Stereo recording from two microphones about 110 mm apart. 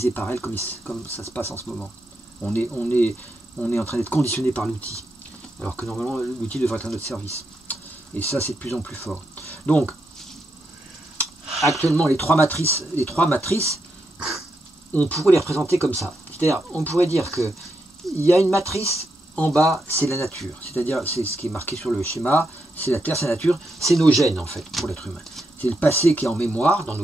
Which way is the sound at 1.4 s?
25° right (ahead or behind).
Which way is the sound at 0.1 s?
20° left (ahead or behind).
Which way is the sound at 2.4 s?
15° left (ahead or behind).